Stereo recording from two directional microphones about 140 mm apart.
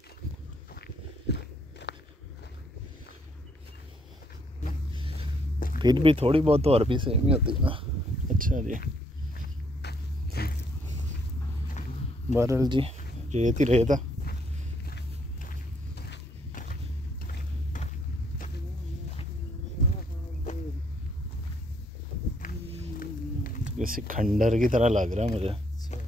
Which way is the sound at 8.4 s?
70° right (ahead or behind).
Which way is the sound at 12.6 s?
35° right (ahead or behind).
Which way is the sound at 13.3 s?
60° right (ahead or behind).